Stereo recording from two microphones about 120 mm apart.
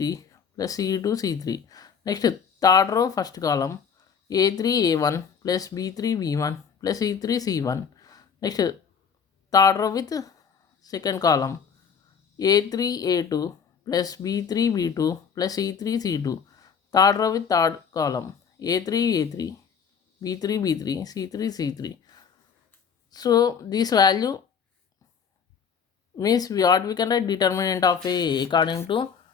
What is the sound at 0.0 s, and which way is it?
Speech, 30° left (ahead or behind).